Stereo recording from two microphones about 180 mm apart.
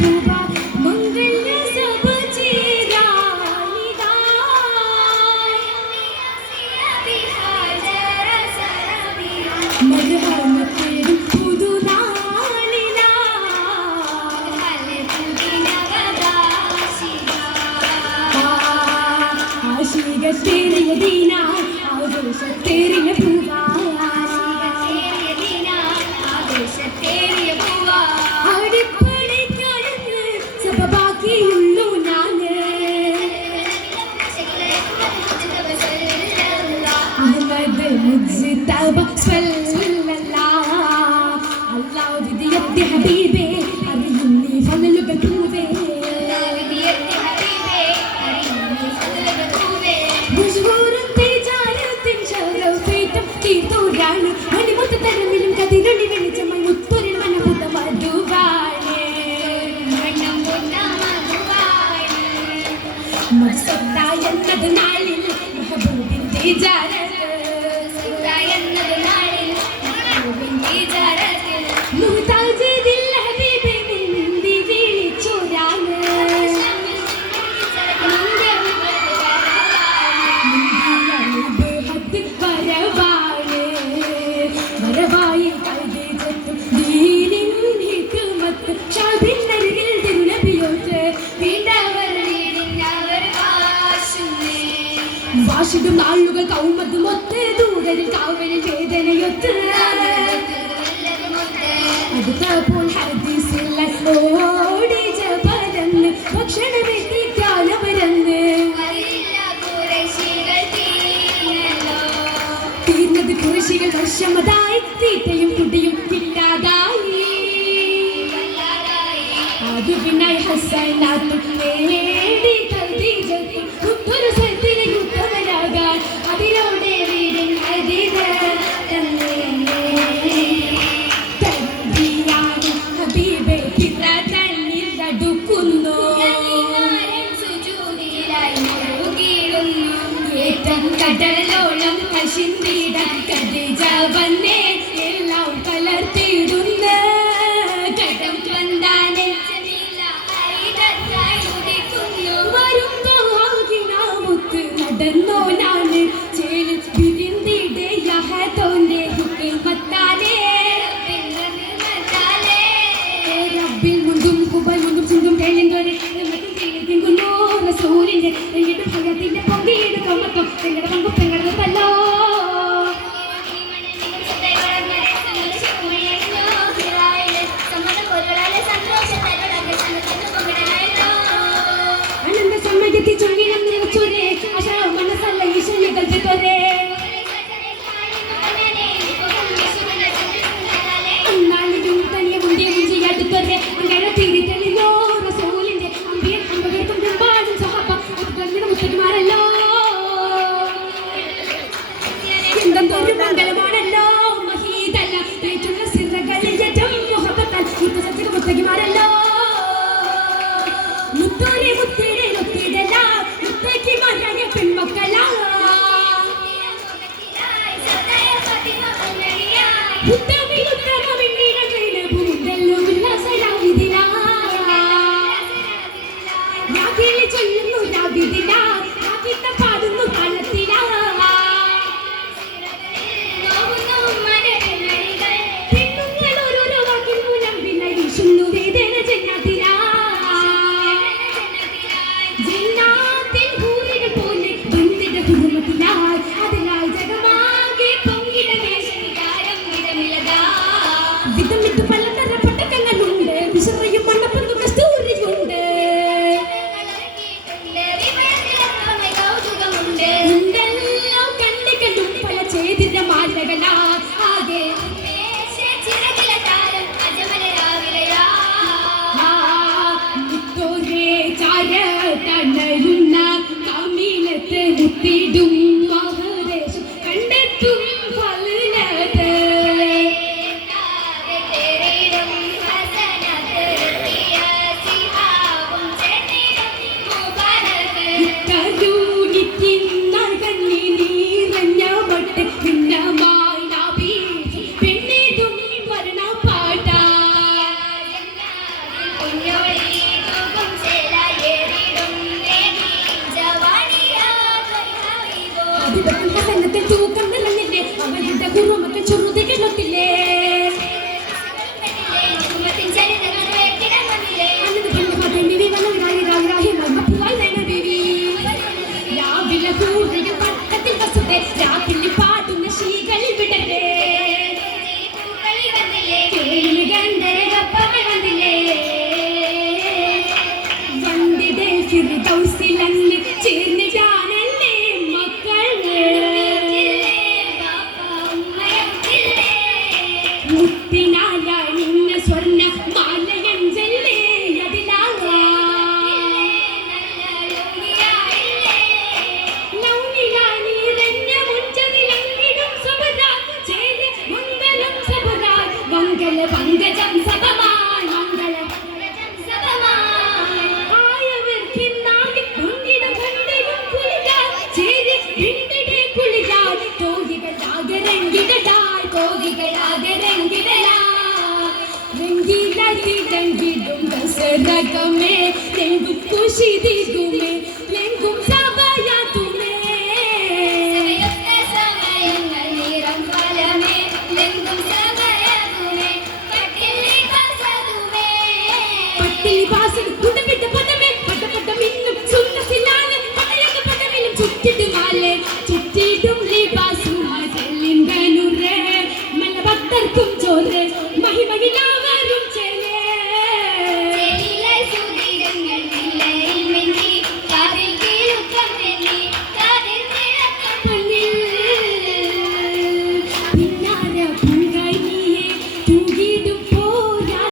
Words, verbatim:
വാശിടും നാളുകൾ കൗമതും ഒത്ത് ദൂതരിൽ കാവലിൽ വേദനയൊത്ത് അടുത്തപ്പോൾ ഹദീസിലോടി ജപരന്ന് ഭക്ഷണമെത്തിക്കാനവരന്ന് തീർന്നത് കുറശികൾ വർഷമതായി തീറ്റയും കുടിയും ഇല്ലാതായി അത് പിന്നായി ഹസനാത്തും നേടി ഖദീജത്തും ഒരു സത്തിലെ ഉത്തമരാകാൻ അതിലൂടെ വീടിൻ ഹദീദ തന്നെ തൻബിയാണ് ഹബീബെ കിറ തന്നിൽ തടുക്കുന്നു ഏറ്റം കടലോളം കശിന്തിട ഖദീജ വന്നേ എല്ലാം കലർത്തിയിടുന്ന കടം വന്താനെ നടന്നോനാണ് ചേലിൽ വിരിന്തിടെ യഹദോന്റെ ഹിക്മത്താലേ റബ്ബിൽ മുണ്ടും കുബൽ മുണ്ടും സിംഗം തേളിന്തൊരു മറ്റും തേളിക്കുന്നു റസൂലിന്റെ എങ്കിലും ഹയത്തിന്റെ പൊങ്കിയെടുക്കാൻ മൊത്തം പെങ്ങളുടെ പങ്കു പെങ്ങളതല്ലോ അനന്ത സമയത്തി ചൊല്ലിനം നിറച്ചൊരേ മംഗളമാണല്ലോ മഹീതല്ല പേറ്റുള്ള സിറകളിൽ ഏറ്റവും മുഹബത്താൽ മുത്തസത്തിന് മുത്തകിമാരല്ലോ മുത്തോരെ മുത്തിരെ മുത്തിരല്ല മുത്തക്കിമാരായ പെൺമക്കളാ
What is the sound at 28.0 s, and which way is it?
Music, 50° right (ahead or behind).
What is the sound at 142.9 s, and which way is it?
Music, 50° right (ahead or behind).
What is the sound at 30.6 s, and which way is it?
Music, 45° right (ahead or behind).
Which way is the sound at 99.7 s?
55° right (ahead or behind).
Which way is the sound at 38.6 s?
50° right (ahead or behind).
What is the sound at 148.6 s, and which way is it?
Music, 55° right (ahead or behind).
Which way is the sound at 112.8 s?
50° right (ahead or behind).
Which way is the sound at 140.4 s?
50° right (ahead or behind).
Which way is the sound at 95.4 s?
50° right (ahead or behind).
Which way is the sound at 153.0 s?
50° right (ahead or behind).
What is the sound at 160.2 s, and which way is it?
Female singing, 50° right (ahead or behind).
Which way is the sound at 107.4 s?
50° right (ahead or behind).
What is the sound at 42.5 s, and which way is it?
Music, 50° right (ahead or behind).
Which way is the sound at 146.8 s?
50° right (ahead or behind).